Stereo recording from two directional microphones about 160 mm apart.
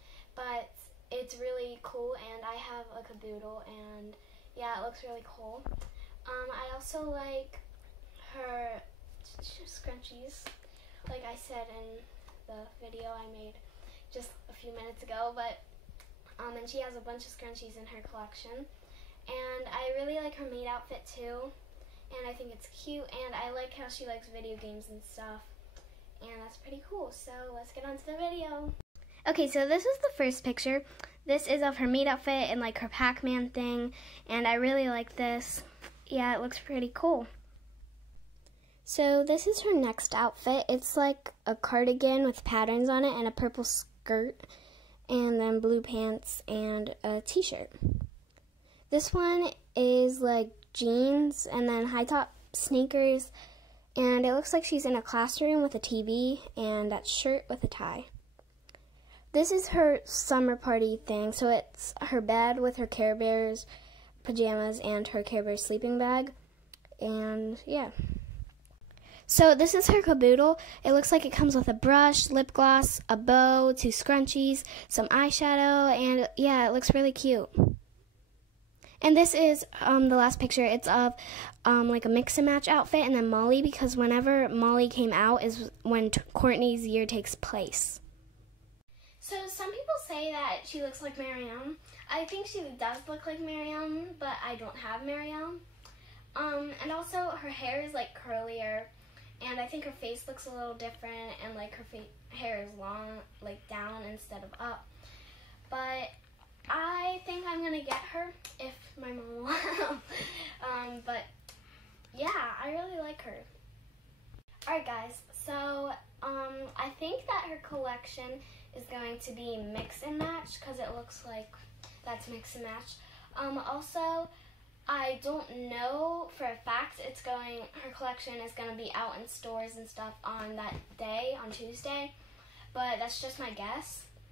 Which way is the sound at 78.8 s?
50° right (ahead or behind).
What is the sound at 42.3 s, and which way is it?
Speech, 35° right (ahead or behind).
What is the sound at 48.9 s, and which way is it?
A woman's voice, 25° right (ahead or behind).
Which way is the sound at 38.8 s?
35° right (ahead or behind).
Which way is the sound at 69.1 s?
55° right (ahead or behind).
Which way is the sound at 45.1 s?
30° right (ahead or behind).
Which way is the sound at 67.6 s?
25° right (ahead or behind).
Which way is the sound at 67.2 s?
15° right (ahead or behind).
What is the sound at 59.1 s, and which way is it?
A woman's voice, 20° right (ahead or behind).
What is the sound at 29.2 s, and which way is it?
Speech, 5° right (ahead or behind).